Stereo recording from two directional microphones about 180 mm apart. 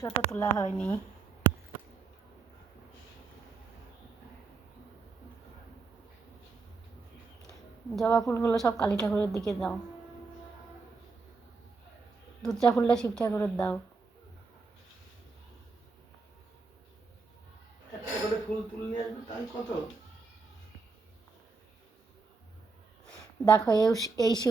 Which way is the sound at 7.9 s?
5° left (ahead or behind).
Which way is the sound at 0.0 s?
20° left (ahead or behind).